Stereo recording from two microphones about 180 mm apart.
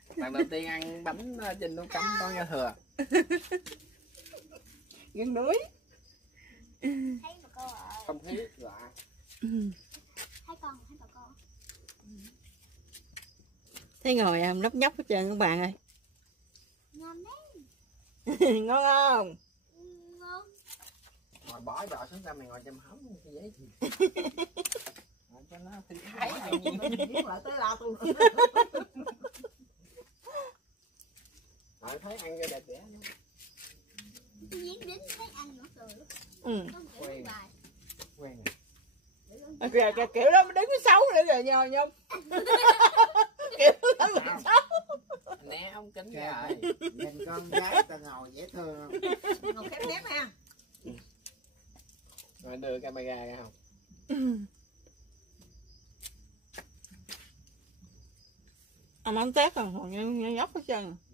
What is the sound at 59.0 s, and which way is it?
Speech, 45° right (ahead or behind).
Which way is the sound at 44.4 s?
40° right (ahead or behind).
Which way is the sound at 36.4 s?
40° right (ahead or behind).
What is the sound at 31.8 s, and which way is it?
Speech, 30° left (ahead or behind).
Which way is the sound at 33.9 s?
55° left (ahead or behind).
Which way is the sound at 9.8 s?
50° left (ahead or behind).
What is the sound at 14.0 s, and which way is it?
Speech, 40° right (ahead or behind).